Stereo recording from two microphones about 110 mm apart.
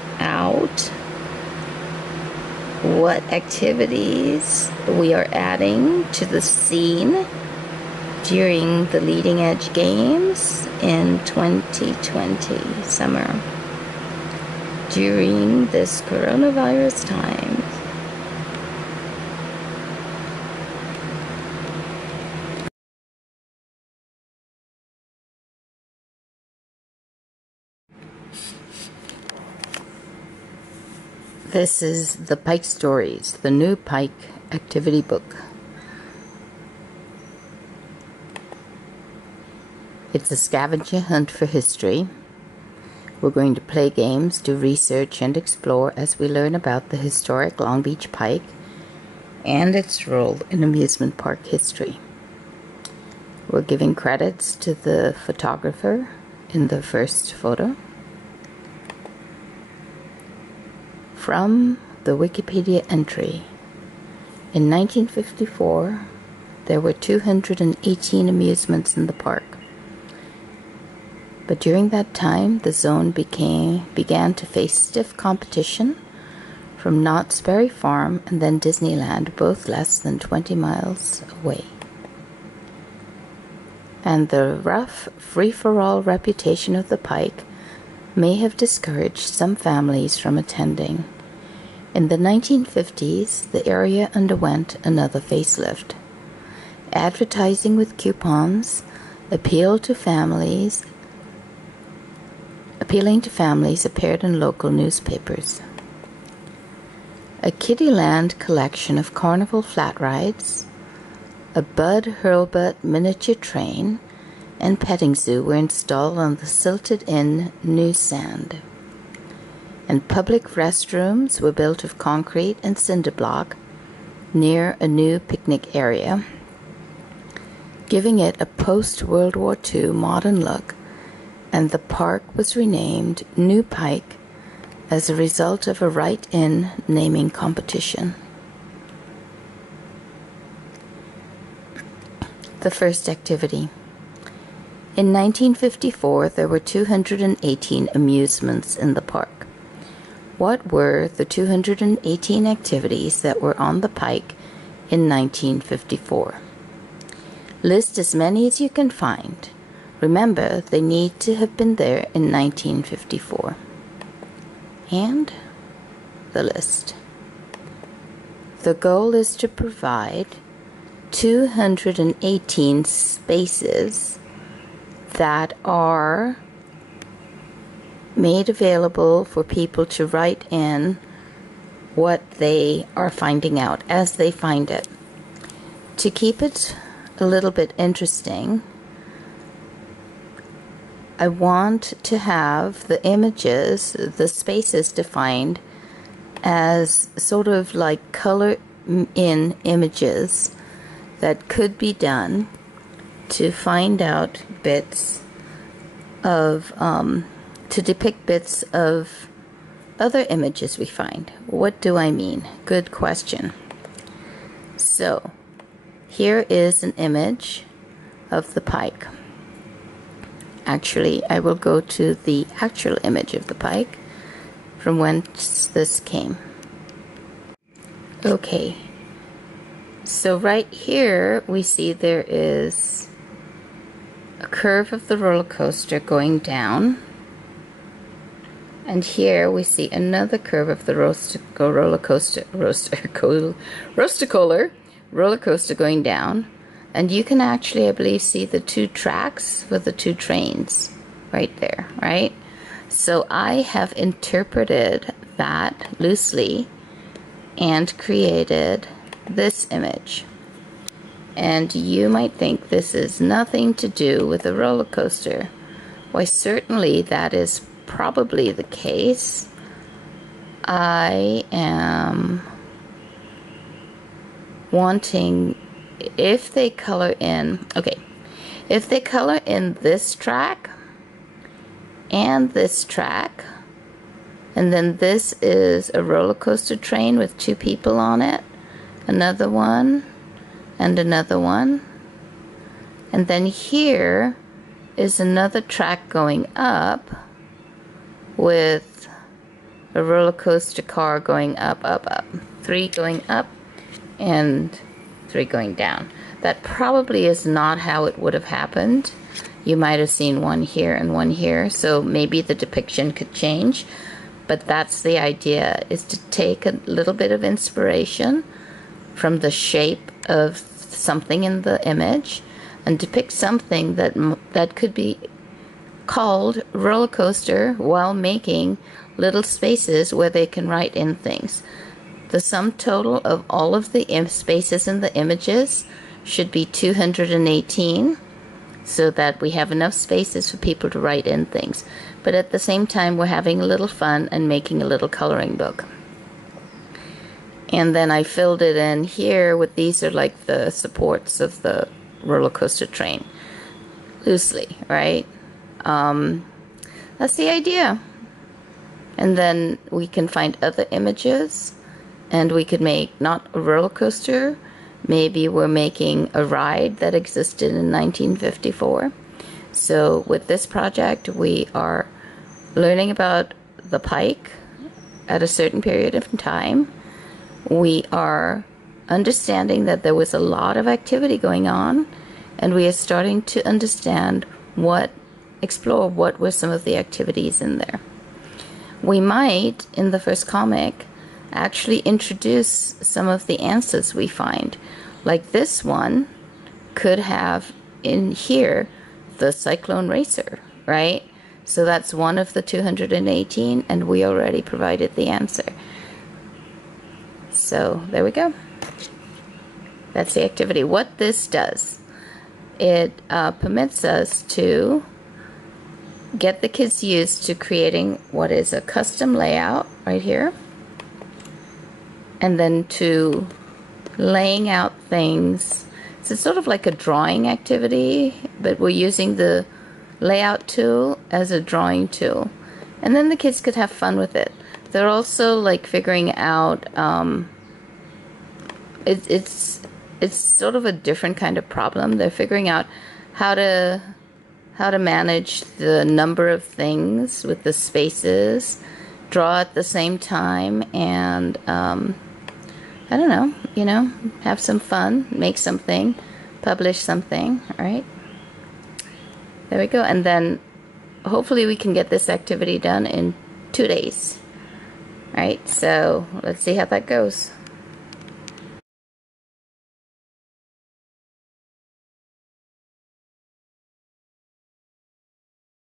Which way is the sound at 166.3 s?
5° right (ahead or behind).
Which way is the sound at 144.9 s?
5° right (ahead or behind).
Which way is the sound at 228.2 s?
10° right (ahead or behind).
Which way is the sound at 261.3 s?
10° right (ahead or behind).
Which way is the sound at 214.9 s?
5° right (ahead or behind).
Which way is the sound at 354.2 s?
10° right (ahead or behind).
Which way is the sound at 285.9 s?
5° right (ahead or behind).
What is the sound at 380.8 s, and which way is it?
A woman's voice, 5° right (ahead or behind).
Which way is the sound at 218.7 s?
5° right (ahead or behind).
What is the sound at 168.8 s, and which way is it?
Speech, 5° right (ahead or behind).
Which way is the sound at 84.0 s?
5° right (ahead or behind).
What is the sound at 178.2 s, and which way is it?
Speech, 5° right (ahead or behind).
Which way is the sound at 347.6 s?
5° right (ahead or behind).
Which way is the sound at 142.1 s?
5° right (ahead or behind).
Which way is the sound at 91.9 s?
5° right (ahead or behind).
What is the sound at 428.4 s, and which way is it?
Speech, 10° right (ahead or behind).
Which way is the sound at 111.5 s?
5° right (ahead or behind).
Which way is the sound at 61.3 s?
5° right (ahead or behind).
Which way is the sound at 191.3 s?
Centre (ahead or behind).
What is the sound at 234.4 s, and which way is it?
Speech, 10° right (ahead or behind).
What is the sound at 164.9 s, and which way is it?
Speech, 5° right (ahead or behind).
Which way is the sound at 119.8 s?
5° right (ahead or behind).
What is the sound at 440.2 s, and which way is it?
Speech, 10° right (ahead or behind).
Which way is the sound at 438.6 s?
10° right (ahead or behind).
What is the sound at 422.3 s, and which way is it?
A woman's voice, 10° right (ahead or behind).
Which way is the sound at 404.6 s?
5° right (ahead or behind).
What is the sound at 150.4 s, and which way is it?
Speech, centre (ahead or behind).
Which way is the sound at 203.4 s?
5° right (ahead or behind).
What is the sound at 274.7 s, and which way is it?
Speech, 10° right (ahead or behind).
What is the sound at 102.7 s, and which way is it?
Speech, 5° right (ahead or behind).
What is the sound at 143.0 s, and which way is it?
Speech, 5° right (ahead or behind).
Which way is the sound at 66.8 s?
5° right (ahead or behind).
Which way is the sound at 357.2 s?
5° right (ahead or behind).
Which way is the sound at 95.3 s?
5° right (ahead or behind).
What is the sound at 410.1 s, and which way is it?
A woman's voice, 10° right (ahead or behind).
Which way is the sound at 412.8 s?
10° right (ahead or behind).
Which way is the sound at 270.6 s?
10° right (ahead or behind).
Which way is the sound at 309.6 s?
5° right (ahead or behind).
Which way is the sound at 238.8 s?
10° right (ahead or behind).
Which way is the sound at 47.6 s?
5° right (ahead or behind).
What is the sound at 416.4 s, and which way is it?
A woman's voice, 10° right (ahead or behind).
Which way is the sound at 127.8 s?
5° right (ahead or behind).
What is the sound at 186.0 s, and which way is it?
Speech, 5° right (ahead or behind).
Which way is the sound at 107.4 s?
5° right (ahead or behind).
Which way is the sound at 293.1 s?
5° right (ahead or behind).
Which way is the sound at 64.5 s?
5° right (ahead or behind).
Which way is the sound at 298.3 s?
10° right (ahead or behind).